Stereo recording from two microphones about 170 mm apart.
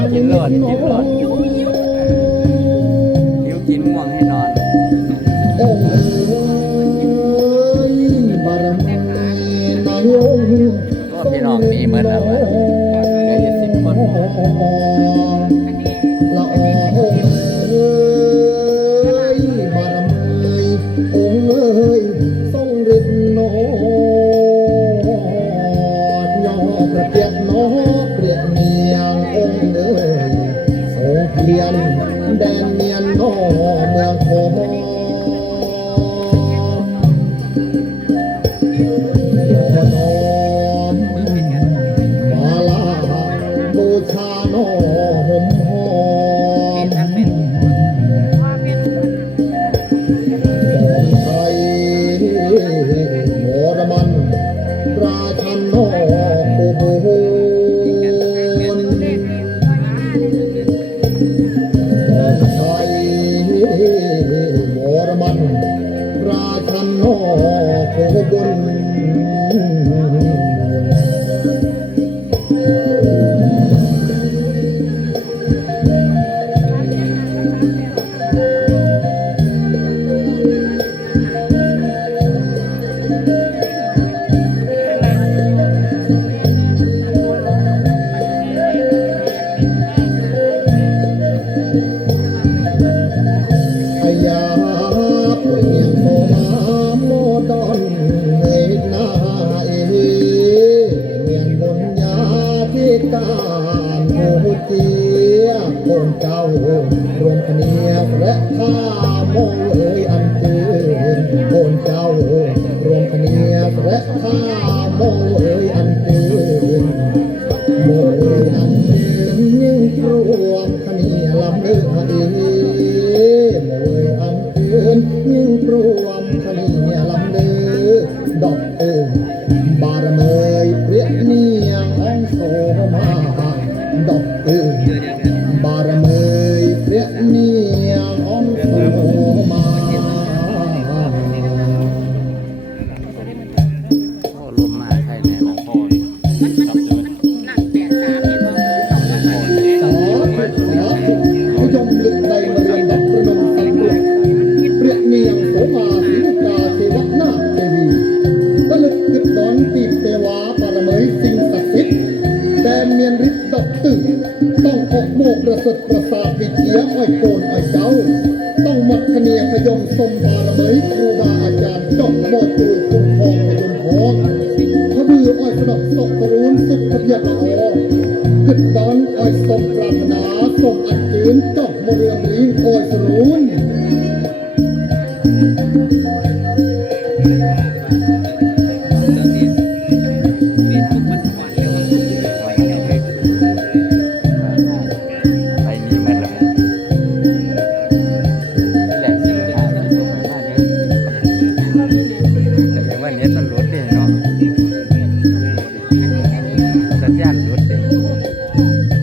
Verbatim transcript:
กินหลอดกินหลอดหิวกินง่วงให้นอนโอ้ยบารมีก็พี่น้องมีเหมือนเราเลยก็ยี่สิบคนละอเอ้ยบารมีองค์เอ้ยทรงฤทธิ์โนย่อประเกียรติโนเปรียบเมียงองค์เอ้ยโสเพียนแดนเนียนโนเมืองโคเจ้ารวมเนียและข้ามองเอ่ยอันคืนโอนเจ้ารวมเนียและข้ามองเอ่ยอันคืนโมเอ่ยอันคืนยิ่งรวมเนียลำเลือเอ๋โมเอ่ยอันคืนยิ่งรวมเนียลำเลือดอกเอ๋ยบารเมยเปรียบเนียห้องโซมาดอกเอ๋ยบารเมยเปรียบเนียห้องโซมาโอ้ลมมาใครแน่ละพอมันมันนั่นแปดสามเห็นว่าสองละสองผู้ชมลึกในบริเวณดับประนมสังเกตเปรียบเนียโสมาสิงกาเทวนาเทวีตะลึกกึดดอนตีเทวาบารเมยสิ่งศักดิ์สิทธิ์แดนเมียนฤทธิ์ดอกตึงต้องออกโมกประเสริฐประสาทวิเชียอ้อยโกนอ้อยเจ้าต้องมัดคเนียขยมสมบารเมยครูบาอาจารย์จอกโมตุยคุ้มครองพยุนพองพระบืออ้อยสนอกสกกรุนสุขเพียรละออกึดดอนอ้อยสมปรารถนาสมอันจืนจอกโมเรืองลีอ้อยสรุนสัญญาณรถ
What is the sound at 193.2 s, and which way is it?
Music, 35° right (ahead or behind).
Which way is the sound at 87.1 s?
35° right (ahead or behind).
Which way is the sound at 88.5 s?
35° right (ahead or behind).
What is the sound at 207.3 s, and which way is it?
Music, 35° right (ahead or behind).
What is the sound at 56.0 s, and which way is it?
Music, 35° right (ahead or behind).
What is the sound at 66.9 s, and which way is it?
Music, 35° right (ahead or behind).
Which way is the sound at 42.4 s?
35° right (ahead or behind).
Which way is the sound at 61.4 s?
35° right (ahead or behind).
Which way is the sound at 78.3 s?
35° right (ahead or behind).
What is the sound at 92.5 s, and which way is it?
Music, 35° right (ahead or behind).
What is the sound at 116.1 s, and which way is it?
Music, 30° right (ahead or behind).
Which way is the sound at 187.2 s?
35° right (ahead or behind).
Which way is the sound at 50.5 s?
35° right (ahead or behind).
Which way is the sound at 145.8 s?
35° right (ahead or behind).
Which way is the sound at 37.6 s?
35° right (ahead or behind).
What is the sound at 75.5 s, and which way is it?
Music, 35° right (ahead or behind).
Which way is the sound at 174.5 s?
35° right (ahead or behind).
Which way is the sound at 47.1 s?
35° right (ahead or behind).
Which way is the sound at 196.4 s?
35° right (ahead or behind).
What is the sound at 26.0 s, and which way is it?
Music, 35° right (ahead or behind).